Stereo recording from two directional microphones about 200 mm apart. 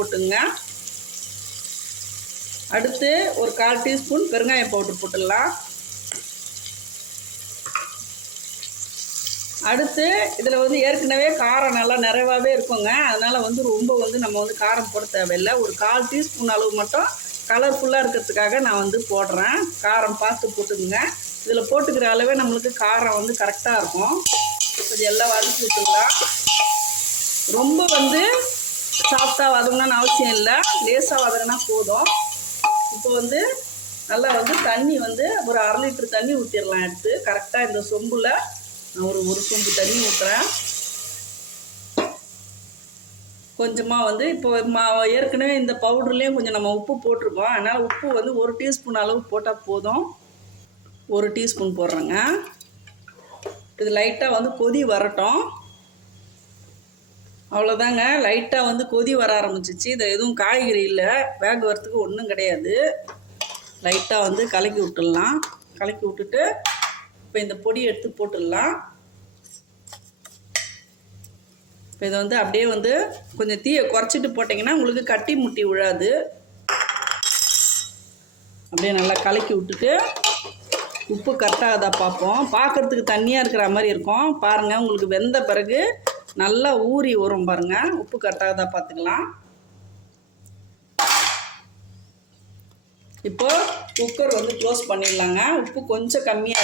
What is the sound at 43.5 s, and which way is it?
Speech, 45° right (ahead or behind).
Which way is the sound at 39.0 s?
55° right (ahead or behind).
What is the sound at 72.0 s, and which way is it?
Speech, 45° right (ahead or behind).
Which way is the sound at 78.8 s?
35° right (ahead or behind).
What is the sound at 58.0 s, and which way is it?
Speech, 45° right (ahead or behind).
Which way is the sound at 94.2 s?
35° right (ahead or behind).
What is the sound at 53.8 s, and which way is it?
Speech, 50° right (ahead or behind).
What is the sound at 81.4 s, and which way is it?
Speech, 40° right (ahead or behind).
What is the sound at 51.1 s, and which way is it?
Speech, 45° right (ahead or behind).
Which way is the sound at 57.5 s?
45° right (ahead or behind).